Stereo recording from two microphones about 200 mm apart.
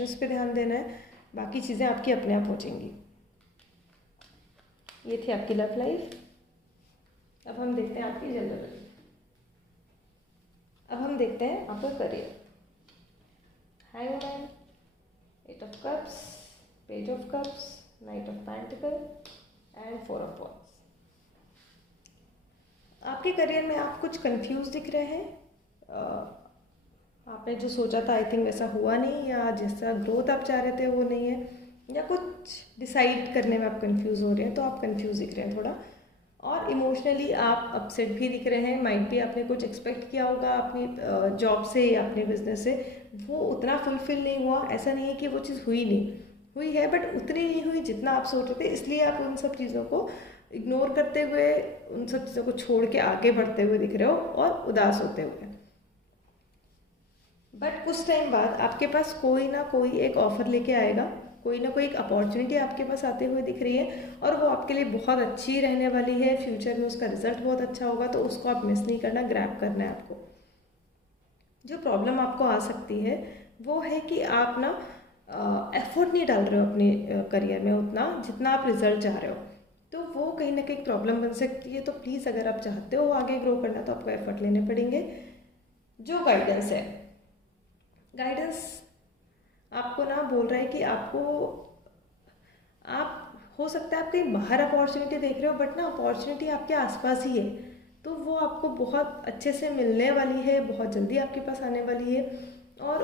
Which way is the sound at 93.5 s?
55° left (ahead or behind).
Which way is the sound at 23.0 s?
60° left (ahead or behind).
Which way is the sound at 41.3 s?
55° left (ahead or behind).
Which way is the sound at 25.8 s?
60° left (ahead or behind).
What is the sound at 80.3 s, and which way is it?
A woman's voice, 55° left (ahead or behind).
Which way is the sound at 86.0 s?
55° left (ahead or behind).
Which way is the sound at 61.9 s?
55° left (ahead or behind).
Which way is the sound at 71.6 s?
55° left (ahead or behind).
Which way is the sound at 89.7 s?
55° left (ahead or behind).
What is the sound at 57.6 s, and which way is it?
A woman's voice, 55° left (ahead or behind).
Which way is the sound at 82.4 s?
55° left (ahead or behind).